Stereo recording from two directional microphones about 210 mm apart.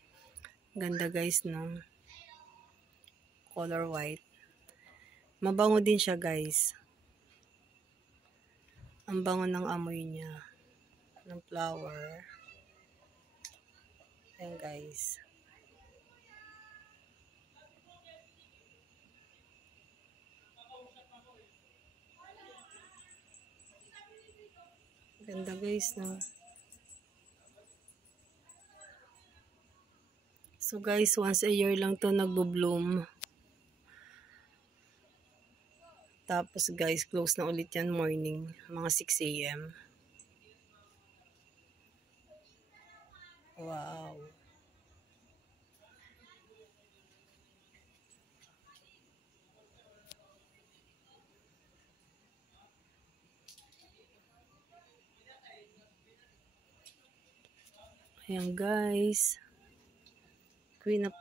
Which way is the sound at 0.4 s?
5° right (ahead or behind).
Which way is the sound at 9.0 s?
Centre (ahead or behind).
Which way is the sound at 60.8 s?
5° right (ahead or behind).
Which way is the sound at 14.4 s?
5° right (ahead or behind).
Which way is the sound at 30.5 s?
5° right (ahead or behind).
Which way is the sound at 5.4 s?
5° right (ahead or behind).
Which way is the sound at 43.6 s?
20° left (ahead or behind).